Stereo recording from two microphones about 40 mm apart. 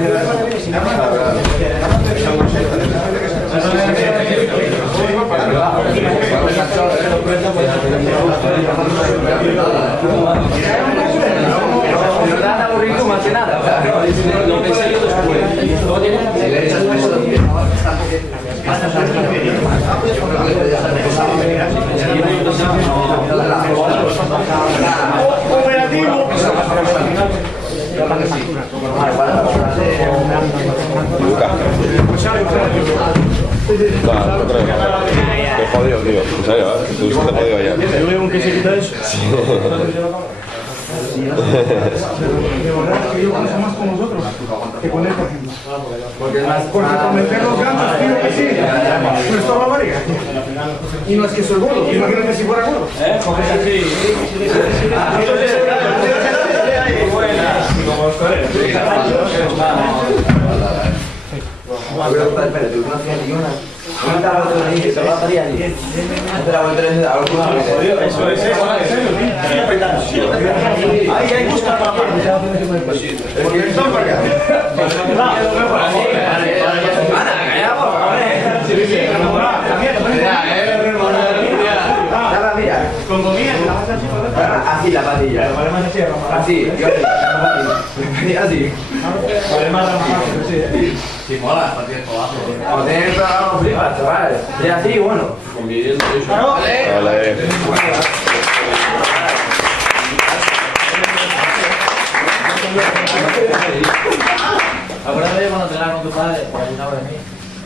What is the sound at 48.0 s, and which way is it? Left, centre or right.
Speech, centre.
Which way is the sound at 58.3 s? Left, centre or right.
Centre.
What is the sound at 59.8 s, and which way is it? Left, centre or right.
A man's voice, centre.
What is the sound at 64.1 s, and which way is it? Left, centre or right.
A man's voice, centre.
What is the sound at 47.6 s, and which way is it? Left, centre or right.
Speech, left.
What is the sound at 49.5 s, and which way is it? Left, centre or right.
A man's voice, left.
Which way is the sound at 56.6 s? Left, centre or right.
Centre.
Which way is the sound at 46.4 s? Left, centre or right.
Centre.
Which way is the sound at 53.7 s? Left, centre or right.
Centre.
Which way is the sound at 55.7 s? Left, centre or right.
Centre.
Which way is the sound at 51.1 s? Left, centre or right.
Centre.